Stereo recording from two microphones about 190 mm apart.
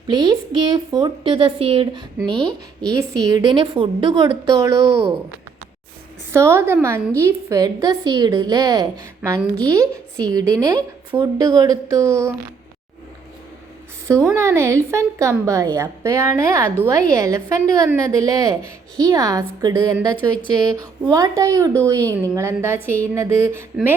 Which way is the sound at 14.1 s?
15° right (ahead or behind).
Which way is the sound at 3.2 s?
20° right (ahead or behind).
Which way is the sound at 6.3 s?
15° right (ahead or behind).